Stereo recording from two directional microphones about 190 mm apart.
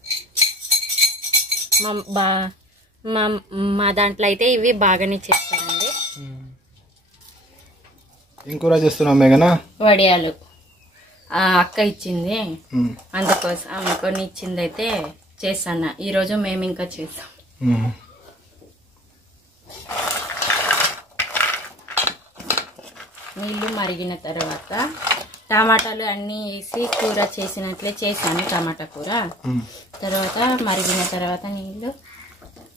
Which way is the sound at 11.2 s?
Centre (ahead or behind).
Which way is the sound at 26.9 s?
5° left (ahead or behind).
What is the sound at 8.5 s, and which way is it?
Speech, 5° right (ahead or behind).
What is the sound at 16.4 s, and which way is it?
Speech, 5° right (ahead or behind).